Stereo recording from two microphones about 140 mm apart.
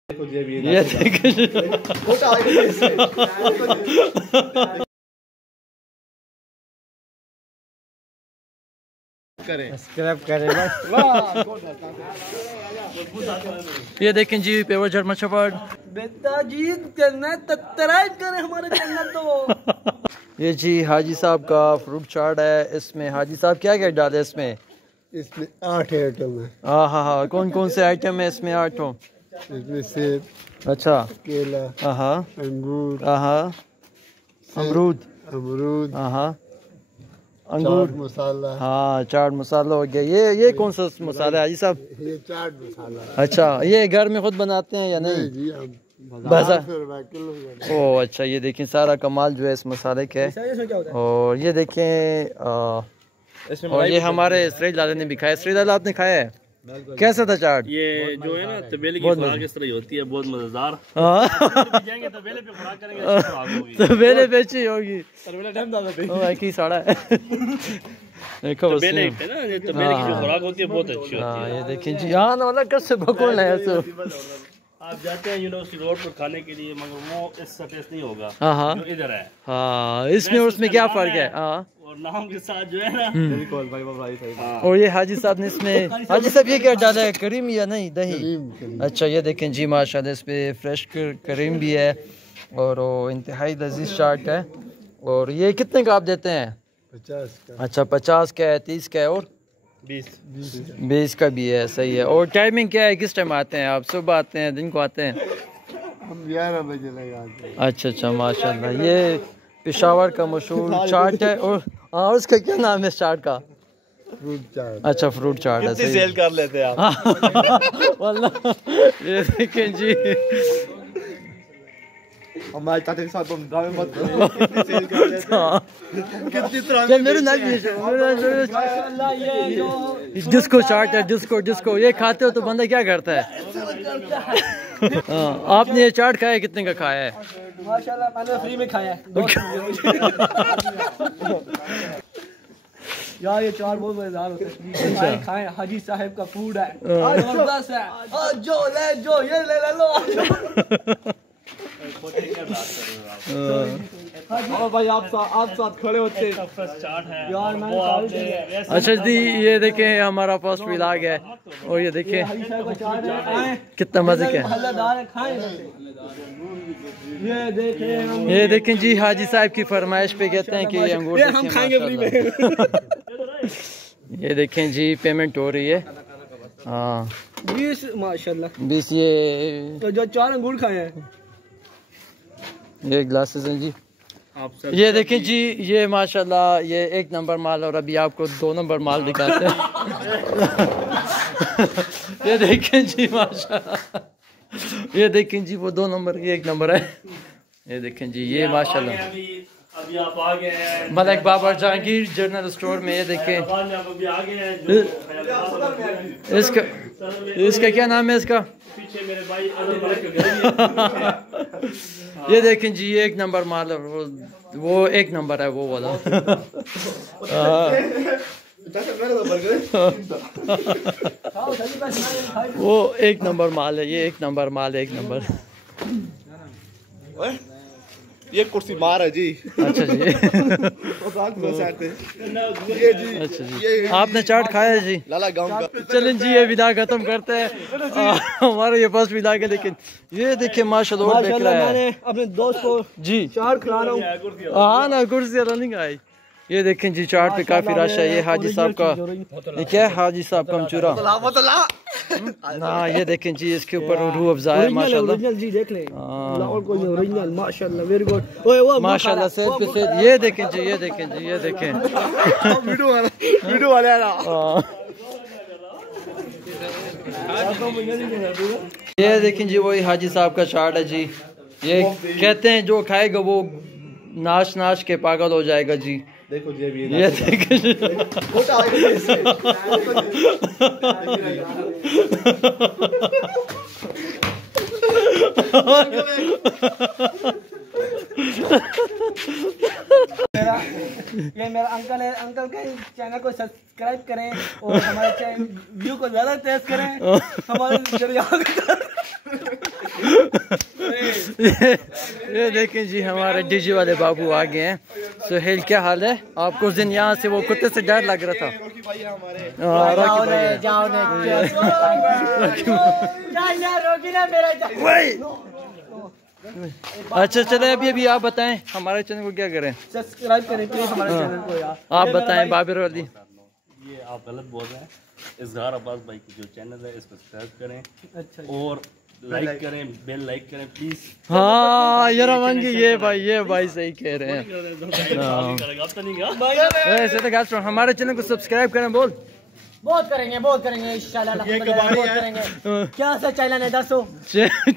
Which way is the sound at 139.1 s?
10° right (ahead or behind).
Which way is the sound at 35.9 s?
10° right (ahead or behind).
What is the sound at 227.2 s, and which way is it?
Speech, 50° right (ahead or behind).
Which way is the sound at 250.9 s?
50° right (ahead or behind).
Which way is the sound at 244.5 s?
20° left (ahead or behind).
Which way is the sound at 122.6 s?
10° left (ahead or behind).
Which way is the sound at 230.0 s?
15° right (ahead or behind).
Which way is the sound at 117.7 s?
35° right (ahead or behind).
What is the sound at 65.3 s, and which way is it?
Speech, 55° left (ahead or behind).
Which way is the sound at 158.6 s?
15° right (ahead or behind).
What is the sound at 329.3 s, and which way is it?
A man's voice, 40° right (ahead or behind).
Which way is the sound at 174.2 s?
10° right (ahead or behind).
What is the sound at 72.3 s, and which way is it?
Speech, 15° left (ahead or behind).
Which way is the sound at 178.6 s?
30° right (ahead or behind).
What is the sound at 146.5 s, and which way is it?
Speech, 15° right (ahead or behind).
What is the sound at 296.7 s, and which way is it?
Speech, 10° right (ahead or behind).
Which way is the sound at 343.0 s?
40° right (ahead or behind).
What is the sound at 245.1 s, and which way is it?
Speech, 15° right (ahead or behind).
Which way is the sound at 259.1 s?
25° right (ahead or behind).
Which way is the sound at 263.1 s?
75° right (ahead or behind).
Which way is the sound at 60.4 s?
35° right (ahead or behind).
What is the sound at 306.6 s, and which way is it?
Speech, 10° right (ahead or behind).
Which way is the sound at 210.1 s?
Centre (ahead or behind).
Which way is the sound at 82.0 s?
55° right (ahead or behind).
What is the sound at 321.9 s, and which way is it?
Speech, 5° right (ahead or behind).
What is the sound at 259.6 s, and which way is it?
Speech, 40° right (ahead or behind).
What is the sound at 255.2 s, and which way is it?
A man's voice, 55° left (ahead or behind).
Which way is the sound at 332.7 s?
10° right (ahead or behind).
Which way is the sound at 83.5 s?
20° left (ahead or behind).